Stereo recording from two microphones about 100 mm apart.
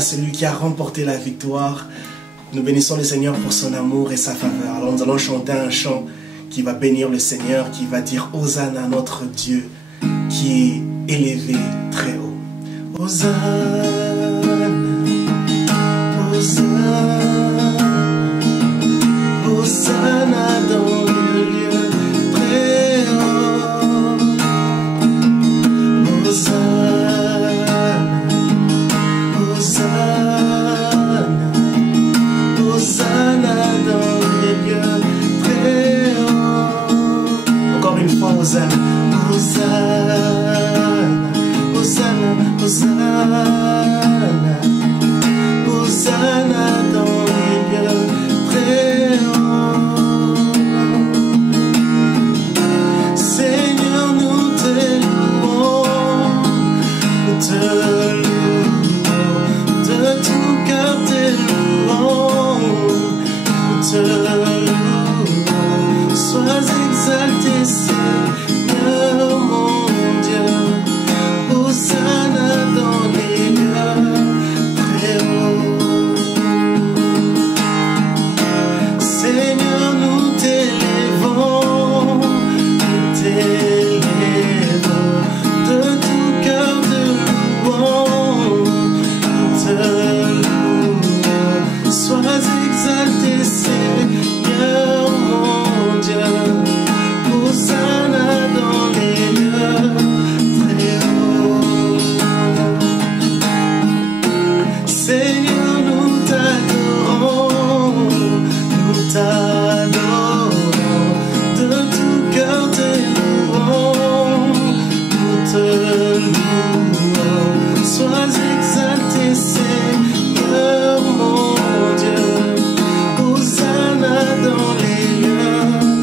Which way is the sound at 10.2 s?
5° right (ahead or behind).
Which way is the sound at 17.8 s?
20° right (ahead or behind).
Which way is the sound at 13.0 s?
5° right (ahead or behind).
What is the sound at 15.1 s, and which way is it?
Music, 15° right (ahead or behind).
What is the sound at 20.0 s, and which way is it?
Speech, 5° right (ahead or behind).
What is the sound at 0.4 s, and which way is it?
Speech, 5° right (ahead or behind).